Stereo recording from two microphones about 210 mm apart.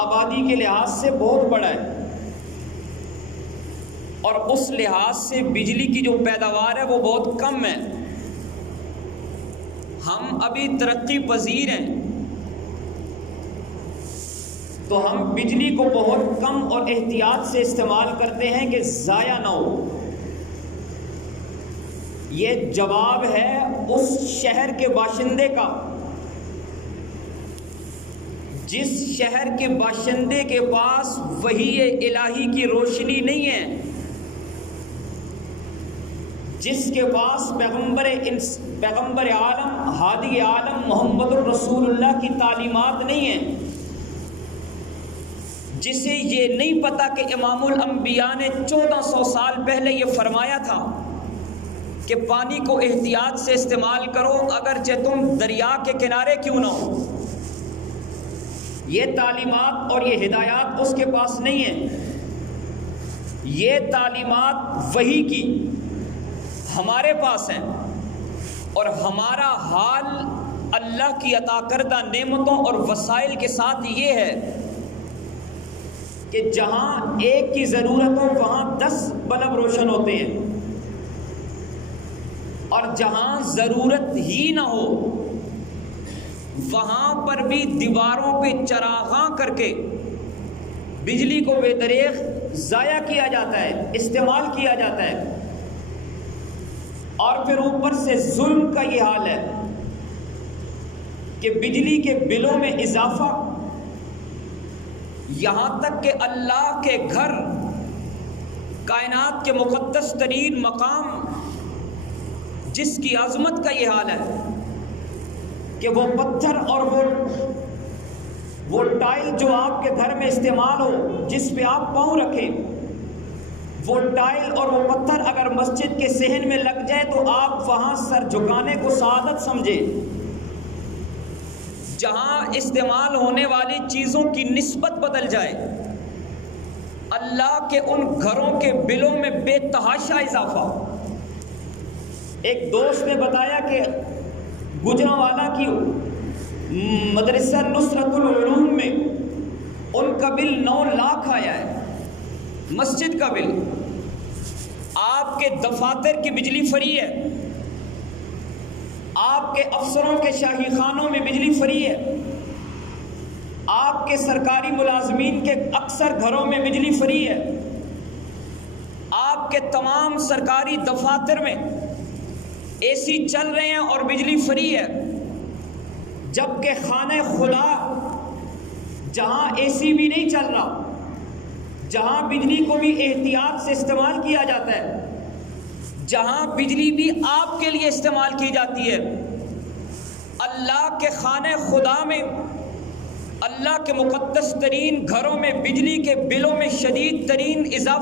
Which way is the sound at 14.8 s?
40° left (ahead or behind).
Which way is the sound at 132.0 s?
50° left (ahead or behind).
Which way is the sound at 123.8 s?
35° left (ahead or behind).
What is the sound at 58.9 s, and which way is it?
A man's voice, 40° left (ahead or behind).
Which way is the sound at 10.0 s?
50° left (ahead or behind).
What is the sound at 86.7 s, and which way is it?
A man's voice, 50° left (ahead or behind).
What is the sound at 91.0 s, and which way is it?
A man's voice, 50° left (ahead or behind).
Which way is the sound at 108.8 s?
45° left (ahead or behind).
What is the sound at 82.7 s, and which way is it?
Speech, 40° left (ahead or behind).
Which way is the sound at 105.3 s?
45° left (ahead or behind).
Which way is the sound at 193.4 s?
50° left (ahead or behind).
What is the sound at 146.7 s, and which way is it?
A man's voice, 35° left (ahead or behind).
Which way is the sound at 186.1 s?
45° left (ahead or behind).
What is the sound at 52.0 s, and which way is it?
A man's voice, 50° left (ahead or behind).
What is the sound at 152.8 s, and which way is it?
A man's voice, 45° left (ahead or behind).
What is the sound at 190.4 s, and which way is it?
A man's voice, 50° left (ahead or behind).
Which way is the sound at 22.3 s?
35° left (ahead or behind).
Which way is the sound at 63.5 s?
40° left (ahead or behind).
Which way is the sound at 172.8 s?
50° left (ahead or behind).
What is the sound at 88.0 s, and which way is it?
A man's voice, 50° left (ahead or behind).